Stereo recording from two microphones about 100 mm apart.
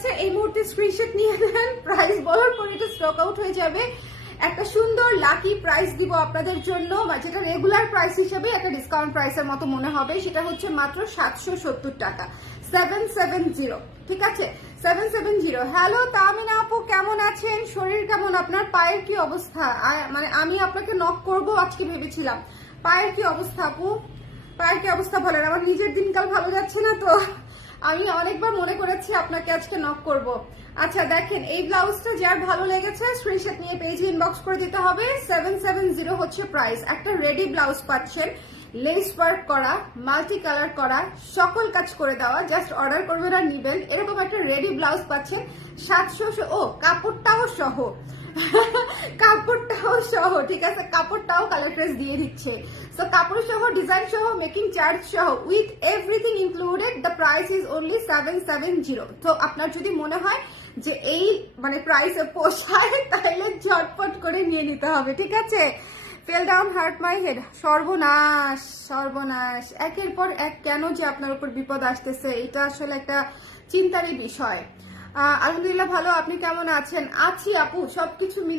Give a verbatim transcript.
এই মুহূর্তে স্ক্রিনশট নিয়ে নেন, প্রাইস বলার পর এটা স্টক আউট হয়ে যাবে। একটা সুন্দর লাকি প্রাইস দিব আপনাদের জন্য, যেটা রেগুলার প্রাইস হিসেবে একটা ডিসকাউন্ট প্রাইসের মতো মনে হবে। সেটা হচ্ছে মাত্র সাতশো সত্তর টাকা, সেভেন সেভেন জিরো। ঠিক আছে, seven seven zero. Hello Tamina আপু, কেমন আছেন? শরীর কেমন? আপনার পায়ের কি অবস্থা? মানে আমি আপনাকে নক করব আজকে ভেবেছিলাম। পায়ের কি অবস্থা আপু? পায়ের কি অবস্থা বলেন? আমার নিজের দিনকাল ভালো যাচ্ছে না তো, আমি অনেকবার মনে করেছি আপনাকে আজকে নক করব। আচ্ছা দেখেন, এই ব্লাউজটা যার ভালো লেগেছে স্ক্রিনশট নিয়ে পেজে ইনবক্স করে দিতে হবে। সেভেন সেভেন জিরো হচ্ছে প্রাইস। একটা রেডি ব্লাউজ পাচ্ছেন, লেস ওয়ার্ক করা, মাল্টি কালার করা, সকল কাজ করে দেওয়া, জাস্ট অর্ডার করবেন আর নিবেন। এরকম একটা রেডি ব্লাউজ পাচ্ছেন সাতশো। ও কাপড়টাও সহ, কাপড়টাও সহ। ঠিক আছে, কাপড়টাও কালার ড্রেস দিয়ে দিচ্ছে। সো কাপড় সহ, ডিজাইন সহ, মেকিং চার্জ সহ, with everything included. The price is only seven seven zero. তো আপনার যদি মনে হয় যে এই মানে প্রাইসে পোষায়, তাহলে ঝটপট করে নিয়ে নিতে হবে। ঠিক আছে, fail down heart my head. সর্বনাশ, সর্বনাশ, একের পর এক কেন যে আপনার উপর বিপদ আসতেছে, এটা আসলে একটা চিন্তারই বিষয়। আলহামদুলিল্লাহ ভালো, আপনি কেমন আছেন? আছি আপু, সবকিছু মিলে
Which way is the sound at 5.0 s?
35° left (ahead or behind).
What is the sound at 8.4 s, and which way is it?
A woman's voice, 50° left (ahead or behind).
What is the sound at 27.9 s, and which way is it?
A woman's voice, 50° left (ahead or behind).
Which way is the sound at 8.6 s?
35° left (ahead or behind).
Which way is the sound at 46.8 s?
35° left (ahead or behind).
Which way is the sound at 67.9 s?
30° left (ahead or behind).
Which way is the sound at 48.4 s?
35° left (ahead or behind).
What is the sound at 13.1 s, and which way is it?
A woman's voice, 35° left (ahead or behind).